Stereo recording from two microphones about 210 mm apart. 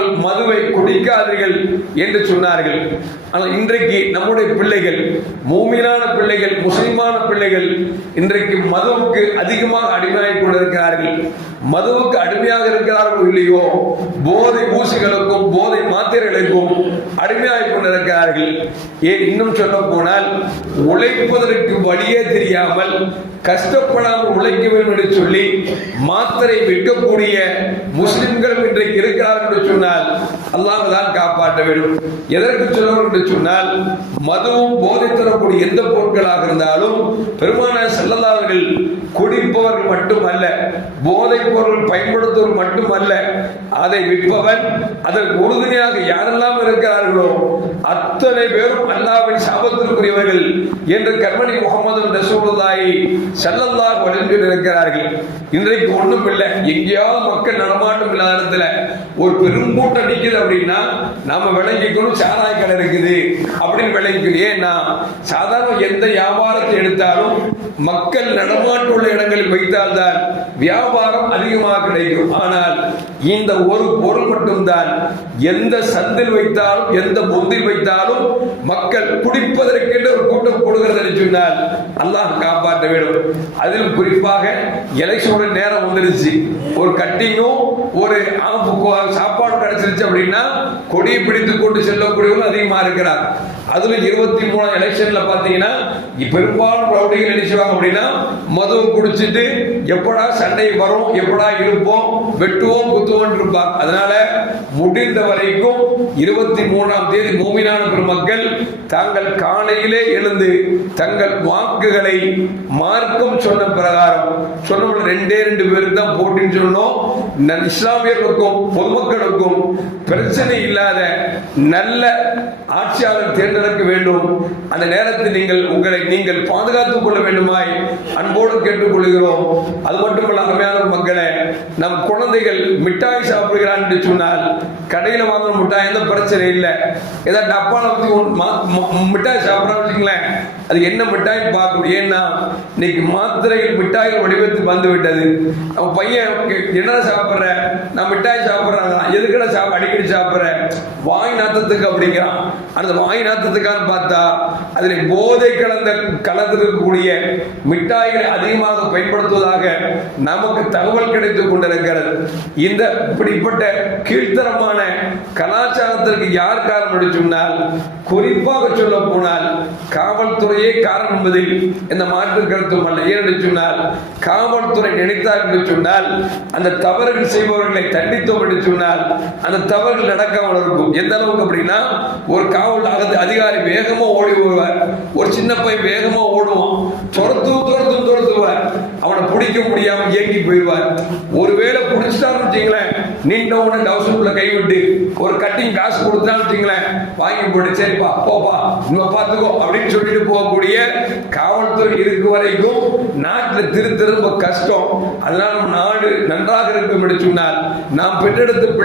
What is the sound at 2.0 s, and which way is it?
A man's voice, 60° left (ahead or behind).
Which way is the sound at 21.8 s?
55° left (ahead or behind).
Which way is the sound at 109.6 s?
60° left (ahead or behind).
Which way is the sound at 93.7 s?
60° left (ahead or behind).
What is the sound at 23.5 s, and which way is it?
A man's voice, 60° left (ahead or behind).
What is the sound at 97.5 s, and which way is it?
Speech, 55° left (ahead or behind).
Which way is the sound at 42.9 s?
60° left (ahead or behind).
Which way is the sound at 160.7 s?
60° left (ahead or behind).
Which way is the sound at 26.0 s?
60° left (ahead or behind).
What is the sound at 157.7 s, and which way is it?
Mantra, 50° left (ahead or behind).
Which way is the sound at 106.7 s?
60° left (ahead or behind).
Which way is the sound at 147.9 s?
60° left (ahead or behind).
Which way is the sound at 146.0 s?
60° left (ahead or behind).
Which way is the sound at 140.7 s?
55° left (ahead or behind).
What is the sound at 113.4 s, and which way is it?
Speech, 55° left (ahead or behind).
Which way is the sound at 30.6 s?
60° left (ahead or behind).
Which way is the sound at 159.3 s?
55° left (ahead or behind).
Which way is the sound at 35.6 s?
60° left (ahead or behind).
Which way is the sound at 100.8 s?
55° left (ahead or behind).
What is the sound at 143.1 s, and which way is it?
Mantra, 55° left (ahead or behind).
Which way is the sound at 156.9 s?
55° left (ahead or behind).